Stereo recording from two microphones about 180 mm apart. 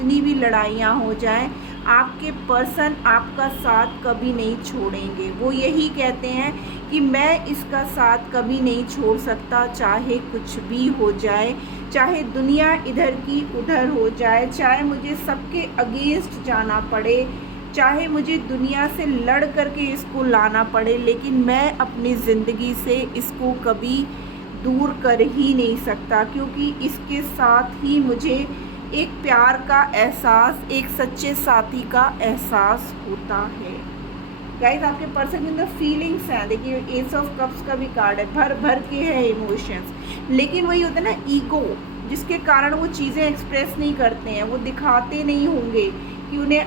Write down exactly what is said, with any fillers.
कितनी भी लड़ाइयाँ हो जाएं, आपके पर्सन आपका साथ कभी नहीं छोड़ेंगे। वो यही कहते हैं कि मैं इसका साथ कभी नहीं छोड़ सकता, चाहे कुछ भी हो जाए, चाहे दुनिया इधर की उधर हो जाए, चाहे मुझे सबके अगेंस्ट जाना पड़े, चाहे मुझे दुनिया से लड़ करके इसको लाना पड़े, लेकिन मैं अपनी ज़िंदगी से इसको कभी दूर कर ही नहीं सकता, क्योंकि इसके साथ ही मुझे एक प्यार का एहसास, एक सच्चे साथी का एहसास होता है। गाइस, आपके पर्सन के अंदर फीलिंग्स हैं। देखिए, एस ऑफ कप्स का भी कार्ड है, भर भर के है इमोशंस, लेकिन वही होता है ना ईगो, जिसके कारण वो चीज़ें एक्सप्रेस नहीं करते हैं, वो दिखाते नहीं होंगे कि उन्हें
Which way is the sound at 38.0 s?
60° right (ahead or behind).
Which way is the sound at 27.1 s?
70° right (ahead or behind).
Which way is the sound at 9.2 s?
60° right (ahead or behind).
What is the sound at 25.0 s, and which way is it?
A woman's voice, 70° right (ahead or behind).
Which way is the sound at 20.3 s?
75° right (ahead or behind).